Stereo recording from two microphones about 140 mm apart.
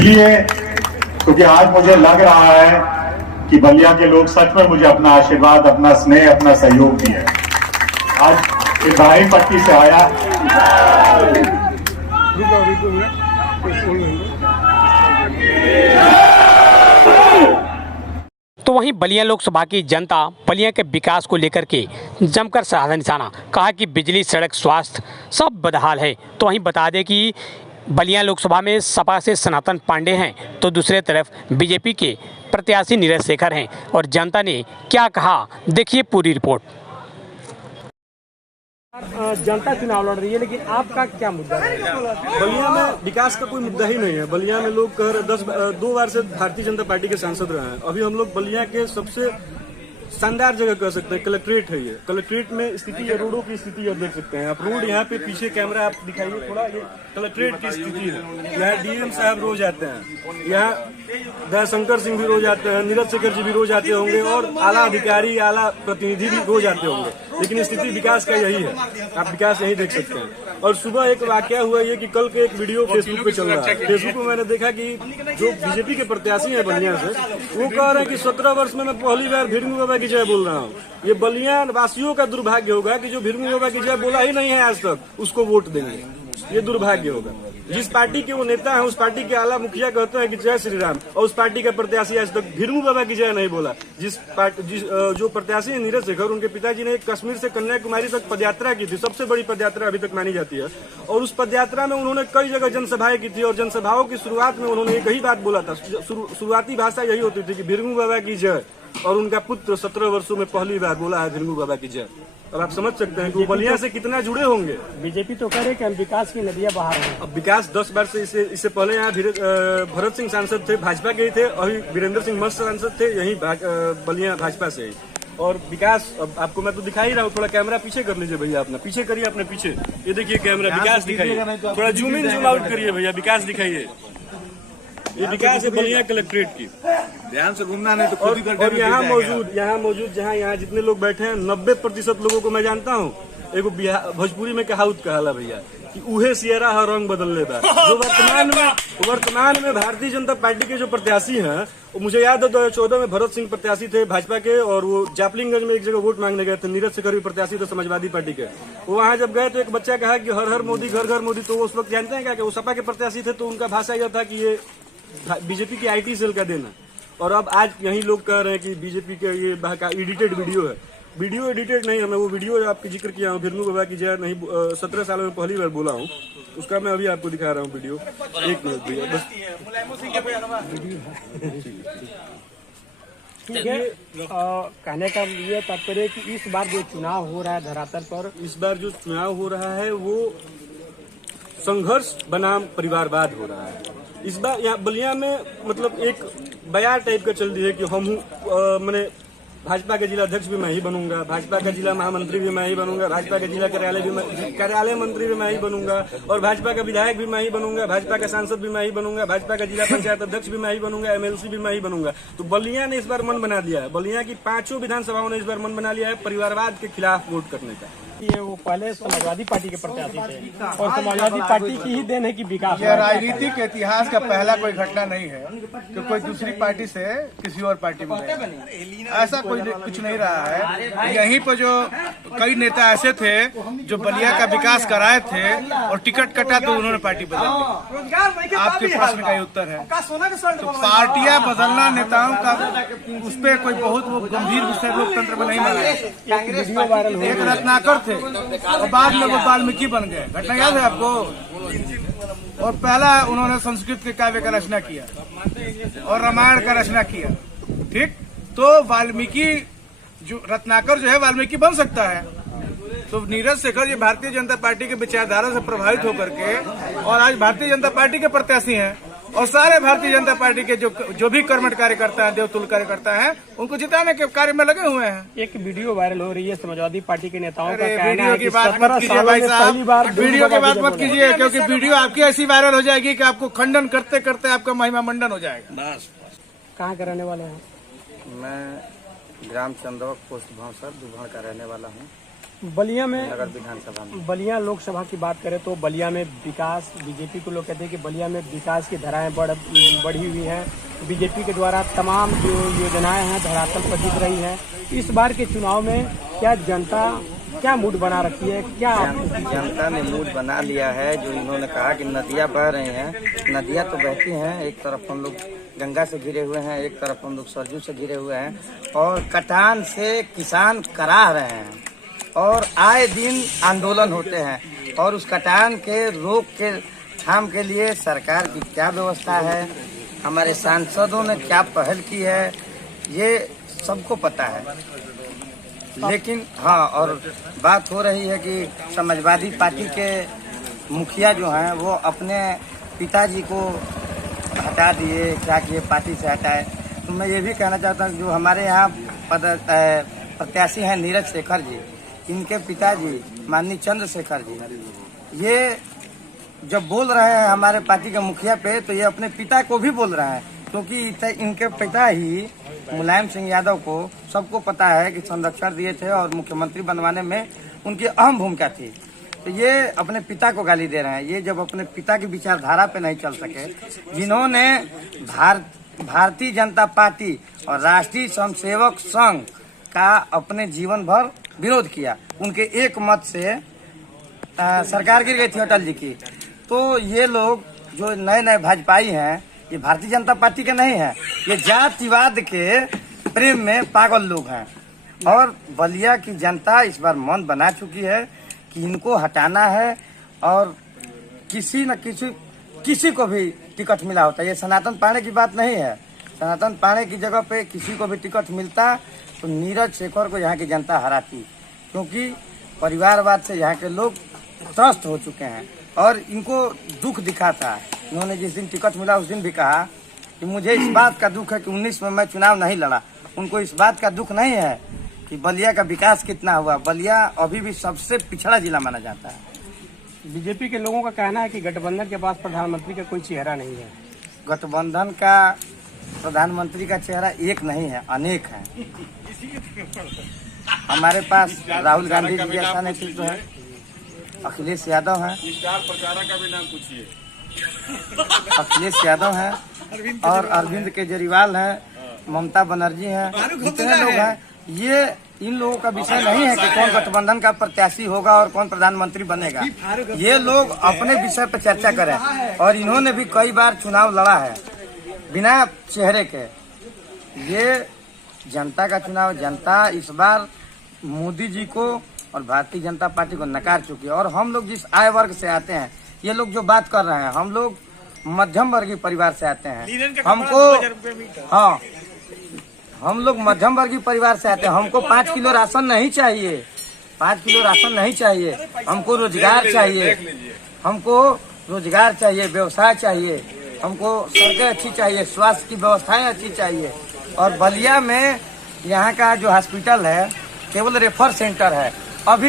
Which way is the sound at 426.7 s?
20° right (ahead or behind).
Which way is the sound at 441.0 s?
40° right (ahead or behind).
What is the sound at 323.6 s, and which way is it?
Speech, 20° right (ahead or behind).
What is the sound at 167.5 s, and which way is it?
A man's voice, 45° right (ahead or behind).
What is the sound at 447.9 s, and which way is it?
Snicker, 40° right (ahead or behind).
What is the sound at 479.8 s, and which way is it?
A man's voice, 55° right (ahead or behind).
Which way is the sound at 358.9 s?
20° right (ahead or behind).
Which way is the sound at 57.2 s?
40° right (ahead or behind).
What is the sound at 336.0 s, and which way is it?
Speech, 10° right (ahead or behind).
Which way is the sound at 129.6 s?
90° right.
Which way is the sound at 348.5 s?
20° right (ahead or behind).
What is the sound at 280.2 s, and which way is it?
A man's voice, 5° right (ahead or behind).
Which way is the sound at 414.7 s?
35° right (ahead or behind).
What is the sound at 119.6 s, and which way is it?
A man's voice, 20° right (ahead or behind).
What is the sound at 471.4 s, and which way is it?
Speech, 35° right (ahead or behind).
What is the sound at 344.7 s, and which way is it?
Speech, 20° right (ahead or behind).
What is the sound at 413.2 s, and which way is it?
Speech, 10° right (ahead or behind).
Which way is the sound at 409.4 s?
25° right (ahead or behind).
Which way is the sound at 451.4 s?
25° right (ahead or behind).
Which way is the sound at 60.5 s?
35° right (ahead or behind).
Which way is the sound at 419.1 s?
15° right (ahead or behind).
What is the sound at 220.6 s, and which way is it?
Speech, 10° left (ahead or behind).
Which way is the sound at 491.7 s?
25° right (ahead or behind).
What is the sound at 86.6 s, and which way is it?
A man's voice, 35° right (ahead or behind).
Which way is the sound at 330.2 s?
35° right (ahead or behind).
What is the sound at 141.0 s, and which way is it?
Speech, 20° right (ahead or behind).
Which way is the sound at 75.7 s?
35° right (ahead or behind).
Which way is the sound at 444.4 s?
25° right (ahead or behind).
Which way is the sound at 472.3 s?
20° right (ahead or behind).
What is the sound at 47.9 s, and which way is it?
A man's voice, 30° right (ahead or behind).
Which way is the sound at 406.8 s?
40° right (ahead or behind).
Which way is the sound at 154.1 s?
35° right (ahead or behind).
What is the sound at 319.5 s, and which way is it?
Speech, 40° right (ahead or behind).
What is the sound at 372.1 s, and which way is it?
A man's voice, 20° right (ahead or behind).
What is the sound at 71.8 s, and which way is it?
A man's voice, 35° right (ahead or behind).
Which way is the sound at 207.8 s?
20° right (ahead or behind).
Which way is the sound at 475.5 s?
35° right (ahead or behind).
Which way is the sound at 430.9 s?
Centre (ahead or behind).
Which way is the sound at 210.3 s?
25° right (ahead or behind).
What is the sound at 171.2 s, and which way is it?
A man's voice, 45° right (ahead or behind).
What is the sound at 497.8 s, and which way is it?
Speech, 15° right (ahead or behind).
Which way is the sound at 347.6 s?
35° right (ahead or behind).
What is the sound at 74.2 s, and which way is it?
A man's voice, 35° right (ahead or behind).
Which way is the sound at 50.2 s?
35° right (ahead or behind).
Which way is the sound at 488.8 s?
25° right (ahead or behind).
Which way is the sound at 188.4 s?
35° right (ahead or behind).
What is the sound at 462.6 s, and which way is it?
A man's voice, 20° right (ahead or behind).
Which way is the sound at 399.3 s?
30° right (ahead or behind).